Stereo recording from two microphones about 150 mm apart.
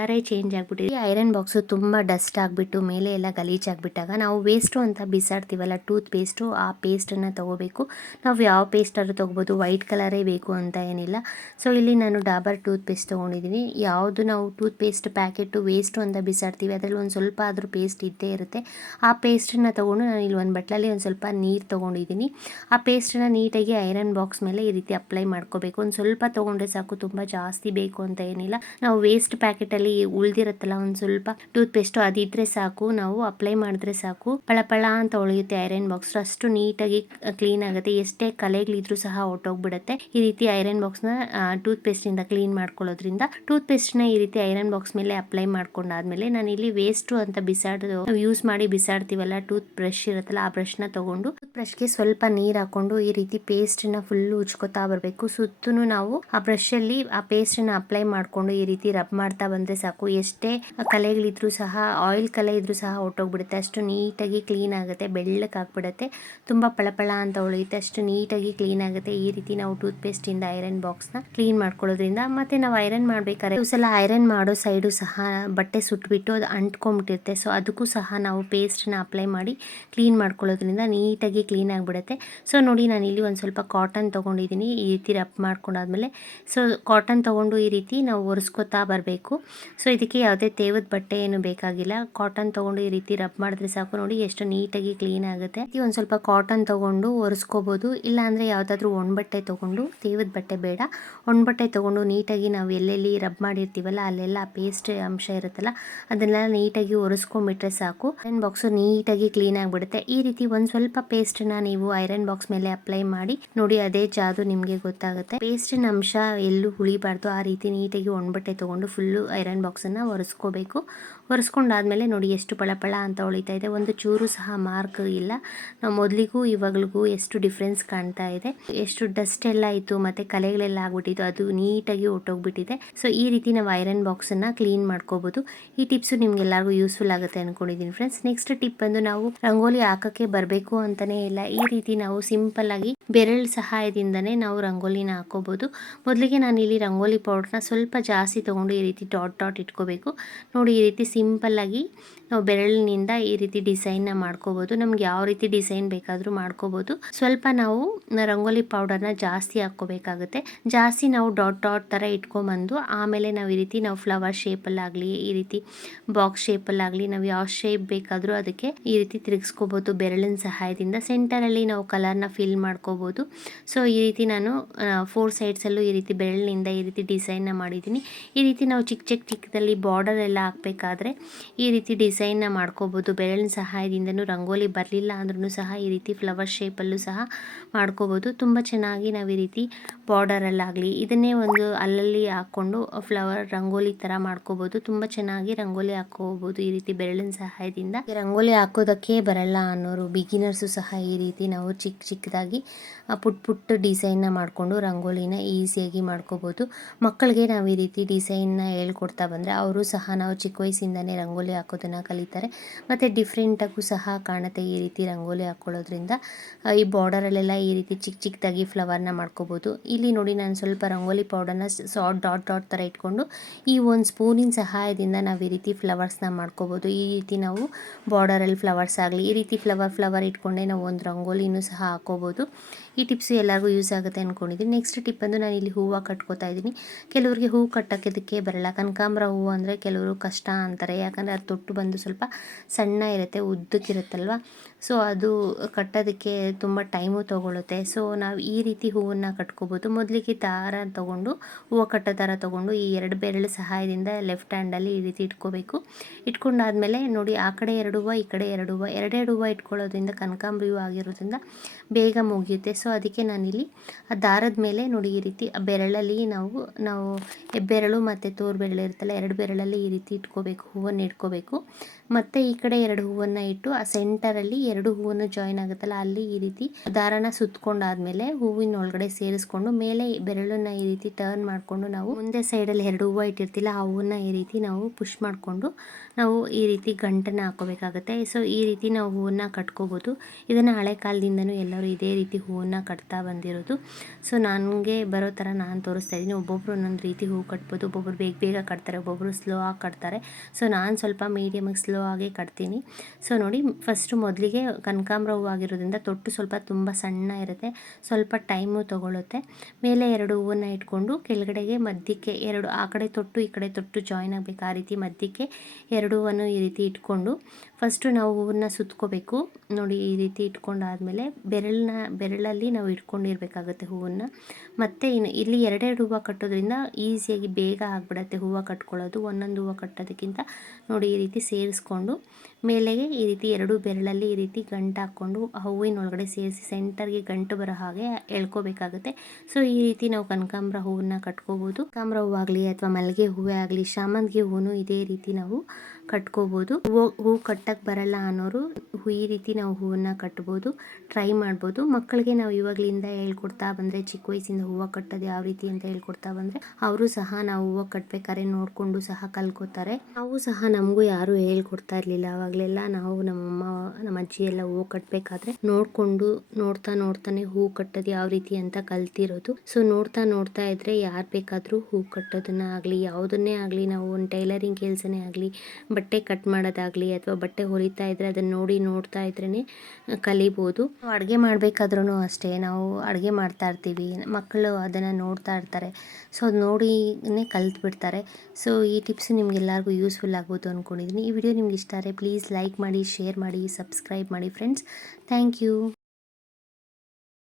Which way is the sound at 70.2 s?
15° left (ahead or behind).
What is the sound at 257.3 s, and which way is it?
A woman's voice, 15° left (ahead or behind).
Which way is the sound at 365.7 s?
5° left (ahead or behind).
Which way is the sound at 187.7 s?
10° left (ahead or behind).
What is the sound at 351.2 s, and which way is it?
Speech, 15° left (ahead or behind).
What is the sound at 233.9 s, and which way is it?
A woman's voice, 20° left (ahead or behind).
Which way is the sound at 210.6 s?
25° left (ahead or behind).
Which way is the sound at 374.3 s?
10° left (ahead or behind).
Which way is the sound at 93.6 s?
10° left (ahead or behind).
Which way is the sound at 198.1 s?
25° left (ahead or behind).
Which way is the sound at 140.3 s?
15° left (ahead or behind).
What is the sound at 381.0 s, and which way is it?
Speech, 25° left (ahead or behind).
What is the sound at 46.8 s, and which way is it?
A woman's voice, 5° left (ahead or behind).